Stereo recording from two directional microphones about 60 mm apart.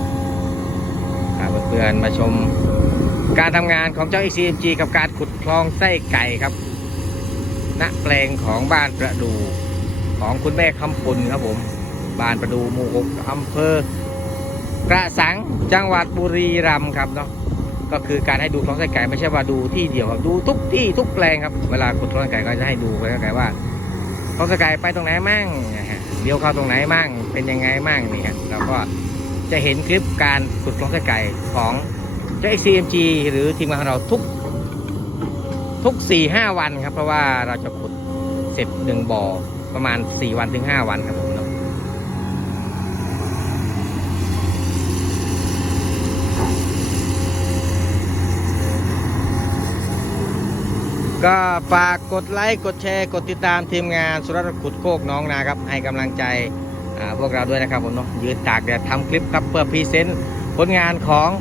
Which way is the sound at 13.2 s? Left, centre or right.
Centre.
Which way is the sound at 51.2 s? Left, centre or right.
Centre.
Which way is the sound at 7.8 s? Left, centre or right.
Left.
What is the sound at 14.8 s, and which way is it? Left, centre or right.
Speech, left.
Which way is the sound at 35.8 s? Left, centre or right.
Left.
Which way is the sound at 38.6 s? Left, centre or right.
Left.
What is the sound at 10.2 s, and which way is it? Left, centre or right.
Speech, left.